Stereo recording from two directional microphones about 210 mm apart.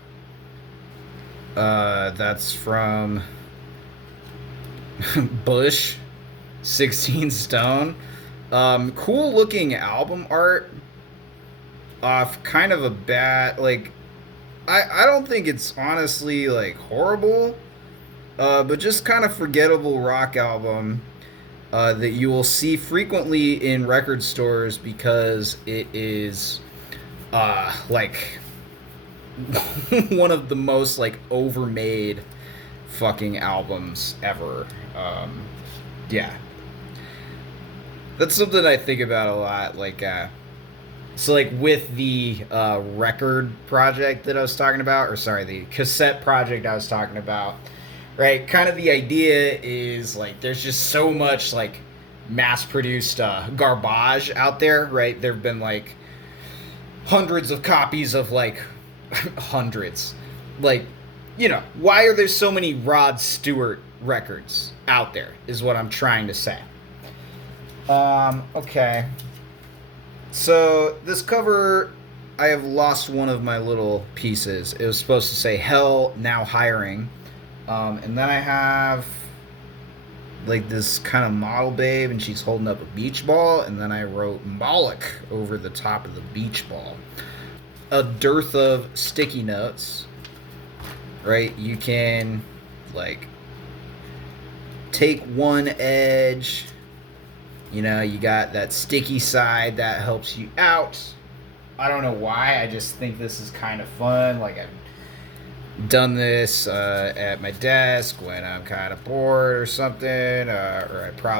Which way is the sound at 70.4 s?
40° right (ahead or behind).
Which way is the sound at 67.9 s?
30° right (ahead or behind).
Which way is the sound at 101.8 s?
40° right (ahead or behind).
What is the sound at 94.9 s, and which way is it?
Speech, 60° right (ahead or behind).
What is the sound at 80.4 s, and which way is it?
Speech, 60° right (ahead or behind).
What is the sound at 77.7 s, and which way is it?
Speech, 45° right (ahead or behind).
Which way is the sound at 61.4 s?
50° right (ahead or behind).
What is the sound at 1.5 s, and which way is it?
Speech, 60° right (ahead or behind).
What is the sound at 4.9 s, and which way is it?
Speech, 55° right (ahead or behind).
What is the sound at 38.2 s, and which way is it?
Speech, 55° right (ahead or behind).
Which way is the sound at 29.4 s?
55° right (ahead or behind).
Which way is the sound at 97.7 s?
60° right (ahead or behind).